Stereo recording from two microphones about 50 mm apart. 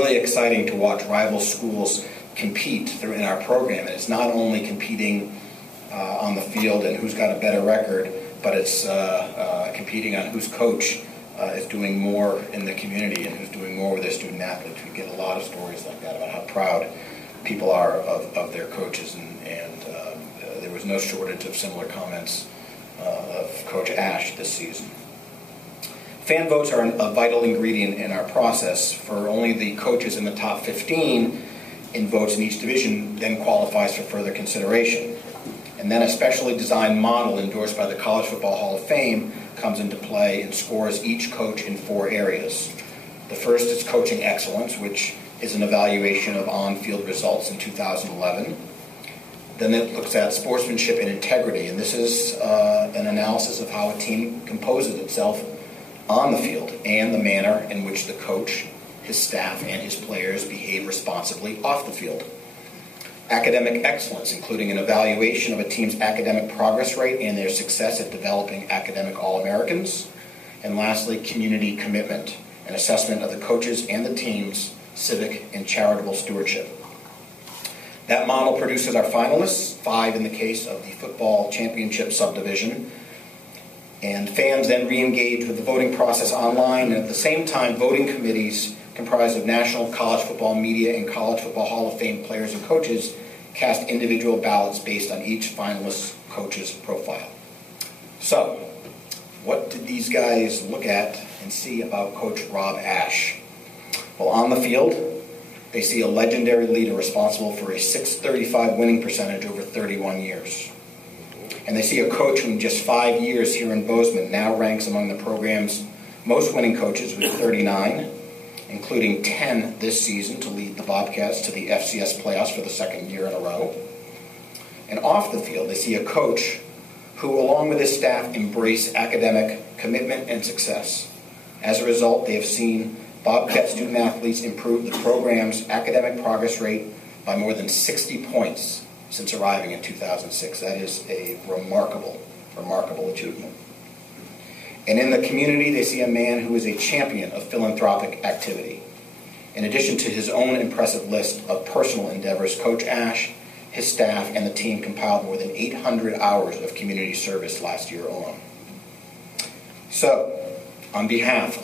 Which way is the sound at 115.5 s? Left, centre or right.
Centre.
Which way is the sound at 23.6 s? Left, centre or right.
Centre.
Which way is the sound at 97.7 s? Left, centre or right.
Centre.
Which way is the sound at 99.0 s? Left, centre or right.
Centre.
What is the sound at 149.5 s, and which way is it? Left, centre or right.
A man's voice, centre.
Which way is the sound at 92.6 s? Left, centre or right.
Centre.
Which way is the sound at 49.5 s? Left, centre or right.
Centre.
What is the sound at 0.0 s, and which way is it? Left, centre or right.
A man's voice, centre.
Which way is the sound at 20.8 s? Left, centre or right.
Centre.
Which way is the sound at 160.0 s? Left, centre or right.
Centre.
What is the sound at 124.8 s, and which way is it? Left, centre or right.
A man's voice, centre.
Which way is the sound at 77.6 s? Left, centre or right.
Left.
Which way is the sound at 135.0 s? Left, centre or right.
Left.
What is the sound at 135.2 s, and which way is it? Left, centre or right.
A man's voice, centre.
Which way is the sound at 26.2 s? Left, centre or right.
Centre.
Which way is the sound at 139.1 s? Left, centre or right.
Left.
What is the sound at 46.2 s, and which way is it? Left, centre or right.
Speech, left.